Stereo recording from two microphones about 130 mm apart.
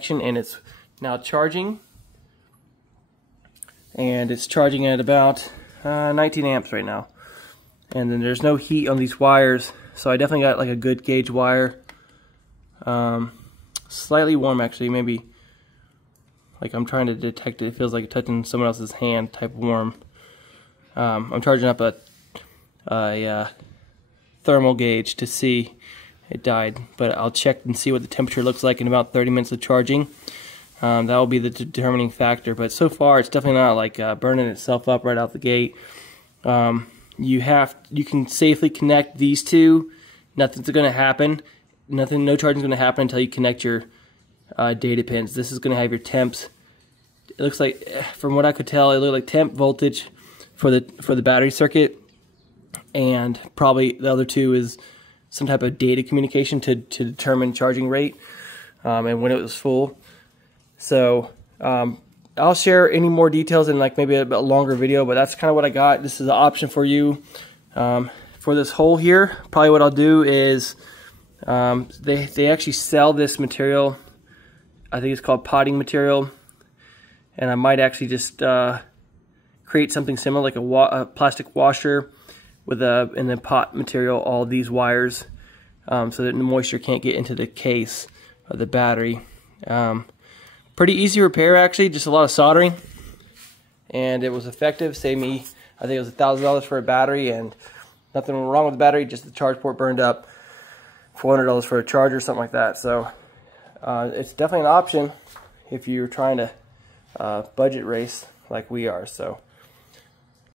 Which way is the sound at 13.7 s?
35° left (ahead or behind).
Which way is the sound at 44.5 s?
35° left (ahead or behind).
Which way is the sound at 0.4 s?
25° right (ahead or behind).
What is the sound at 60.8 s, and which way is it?
Speech, 20° left (ahead or behind).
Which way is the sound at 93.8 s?
Centre (ahead or behind).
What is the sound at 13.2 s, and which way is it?
Speech, 50° left (ahead or behind).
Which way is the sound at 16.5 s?
35° left (ahead or behind).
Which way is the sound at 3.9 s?
25° left (ahead or behind).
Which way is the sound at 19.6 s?
65° left (ahead or behind).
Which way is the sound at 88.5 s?
50° left (ahead or behind).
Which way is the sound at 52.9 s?
40° left (ahead or behind).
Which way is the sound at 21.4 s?
45° left (ahead or behind).